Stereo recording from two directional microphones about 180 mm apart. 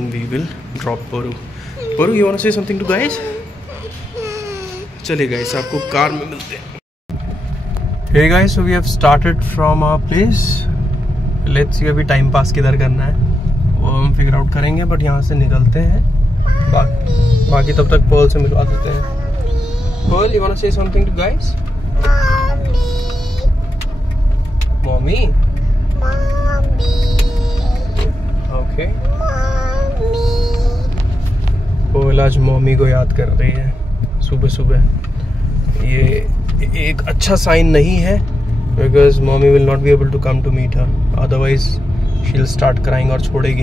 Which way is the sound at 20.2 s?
35° left (ahead or behind).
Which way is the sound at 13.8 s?
10° left (ahead or behind).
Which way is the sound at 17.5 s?
Centre (ahead or behind).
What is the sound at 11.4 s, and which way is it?
Speech, 5° left (ahead or behind).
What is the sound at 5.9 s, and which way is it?
Speech, centre (ahead or behind).